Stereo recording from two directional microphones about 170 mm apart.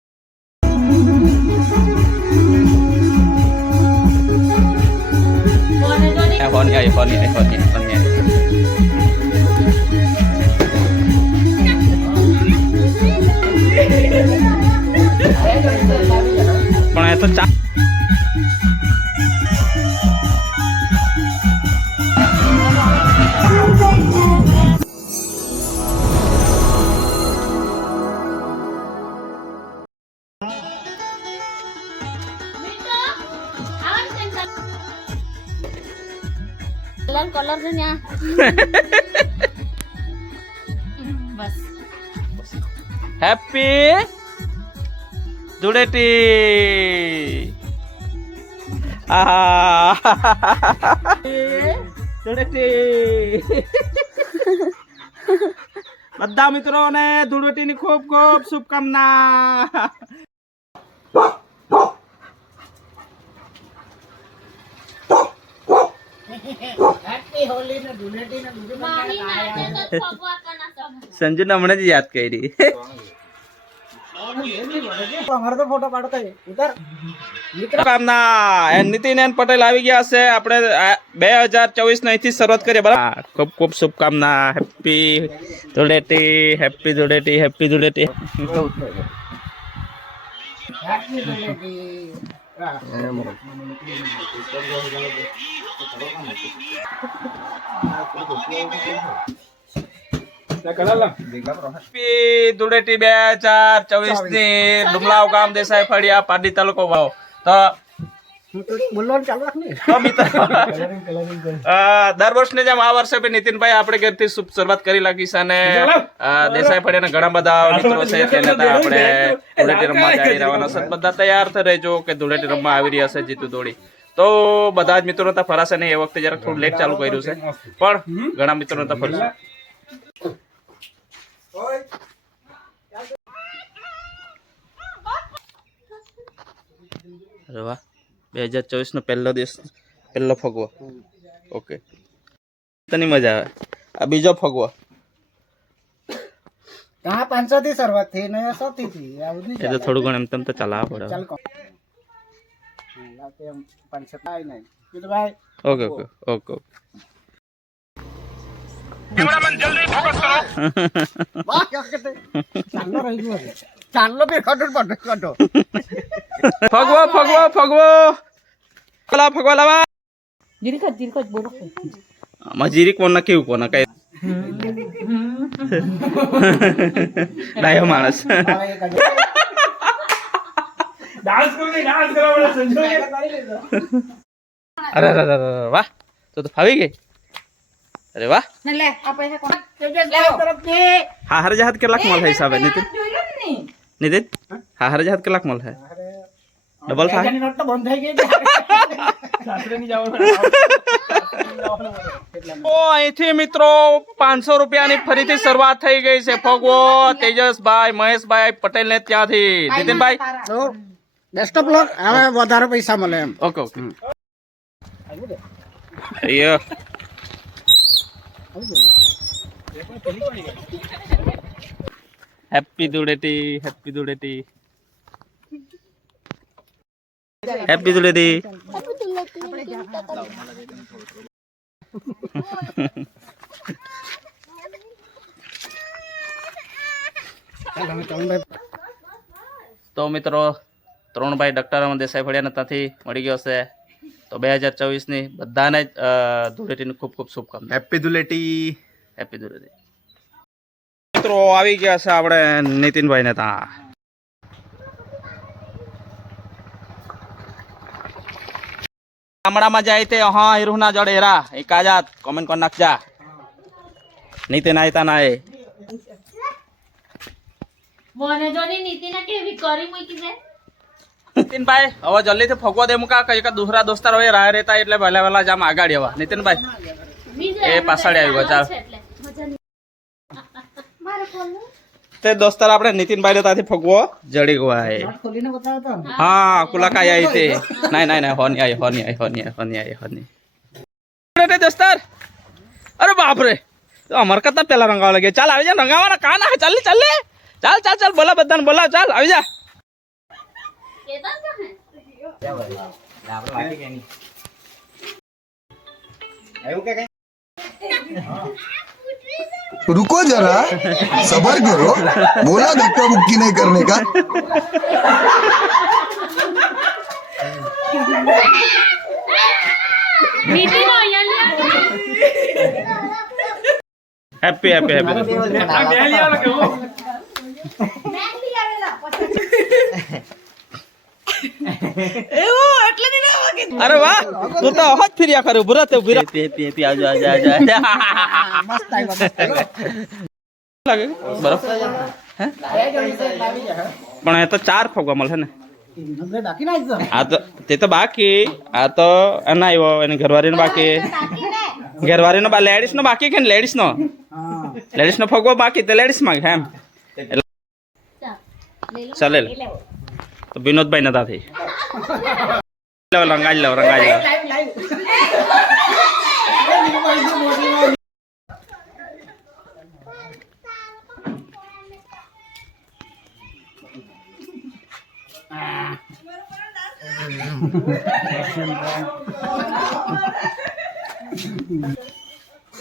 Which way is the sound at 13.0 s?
65° right (ahead or behind).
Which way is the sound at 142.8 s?
5° left (ahead or behind).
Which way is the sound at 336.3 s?
10° right (ahead or behind).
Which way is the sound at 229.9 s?
10° right (ahead or behind).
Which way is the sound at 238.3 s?
45° left (ahead or behind).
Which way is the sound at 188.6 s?
40° left (ahead or behind).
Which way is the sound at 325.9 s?
40° left (ahead or behind).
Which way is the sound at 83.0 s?
15° left (ahead or behind).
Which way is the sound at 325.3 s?
25° left (ahead or behind).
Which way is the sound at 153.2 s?
20° left (ahead or behind).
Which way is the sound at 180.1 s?
15° left (ahead or behind).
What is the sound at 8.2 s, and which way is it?
Music, 70° right (ahead or behind).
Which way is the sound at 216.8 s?
30° left (ahead or behind).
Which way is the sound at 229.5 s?
35° right (ahead or behind).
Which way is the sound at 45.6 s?
5° right (ahead or behind).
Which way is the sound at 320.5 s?
45° left (ahead or behind).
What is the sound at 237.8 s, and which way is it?
Speech, 50° left (ahead or behind).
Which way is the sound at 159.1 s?
Centre (ahead or behind).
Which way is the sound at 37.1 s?
20° left (ahead or behind).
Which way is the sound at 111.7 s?
Centre (ahead or behind).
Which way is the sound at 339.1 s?
5° right (ahead or behind).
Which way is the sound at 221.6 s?
5° left (ahead or behind).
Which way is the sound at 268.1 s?
5° right (ahead or behind).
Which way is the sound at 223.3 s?
15° right (ahead or behind).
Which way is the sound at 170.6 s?
45° right (ahead or behind).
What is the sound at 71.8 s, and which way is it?
Speech, 10° left (ahead or behind).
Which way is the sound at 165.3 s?
10° left (ahead or behind).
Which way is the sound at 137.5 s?
Centre (ahead or behind).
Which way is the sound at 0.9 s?
60° right (ahead or behind).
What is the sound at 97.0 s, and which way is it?
A man's voice, 30° right (ahead or behind).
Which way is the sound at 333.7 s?
10° left (ahead or behind).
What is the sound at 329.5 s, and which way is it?
Laughter, 90° left.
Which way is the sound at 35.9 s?
60° right (ahead or behind).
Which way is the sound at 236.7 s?
65° left (ahead or behind).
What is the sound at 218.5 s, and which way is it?
Speech, 20° left (ahead or behind).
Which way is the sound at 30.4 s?
50° right (ahead or behind).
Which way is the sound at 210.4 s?
25° left (ahead or behind).